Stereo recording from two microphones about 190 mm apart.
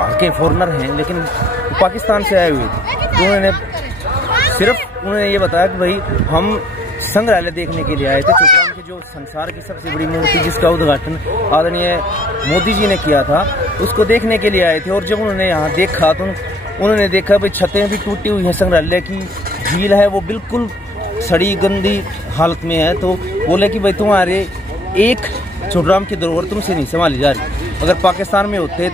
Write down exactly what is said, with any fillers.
के फॉरेनर हैं लेकिन पाकिस्तान से आए हुए थे, तो उन्होंने सिर्फ उन्होंने ये बताया कि भाई हम संग्रहालय देखने के लिए आए थे। चोपड़ा की जो संसार की सबसे बड़ी मूर्ति जिसका उद्घाटन आदरणीय मोदी जी ने किया था, उसको देखने के लिए आए थे। और जब उन्होंने यहाँ देखा तो उन्होंने देखा भाई छतें भी टूटी हुई हैं, संग्रहालय की झील है वो बिल्कुल सड़ी गंदी हालत में है। तो बोले कि भाई तुम्हारे एक छोटराम की धरोहर तुमसे नहीं संभाली जा रही, अगर पाकिस्तान में होते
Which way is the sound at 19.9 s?
10° left (ahead or behind).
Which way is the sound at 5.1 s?
10° left (ahead or behind).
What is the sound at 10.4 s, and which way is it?
A man's voice, 10° left (ahead or behind).